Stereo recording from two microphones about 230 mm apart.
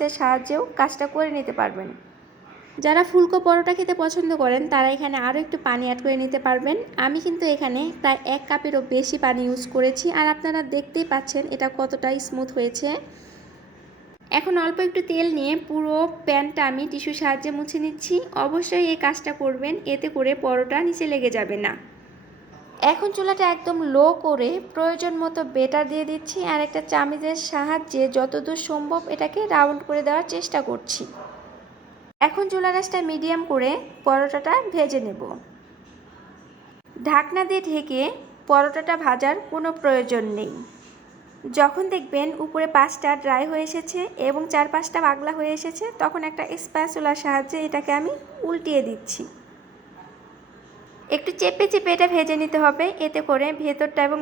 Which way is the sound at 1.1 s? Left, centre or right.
Centre.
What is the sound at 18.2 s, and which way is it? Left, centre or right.
A woman's voice, centre.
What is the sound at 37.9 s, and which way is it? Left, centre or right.
A woman's voice, centre.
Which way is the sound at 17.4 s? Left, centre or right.
Centre.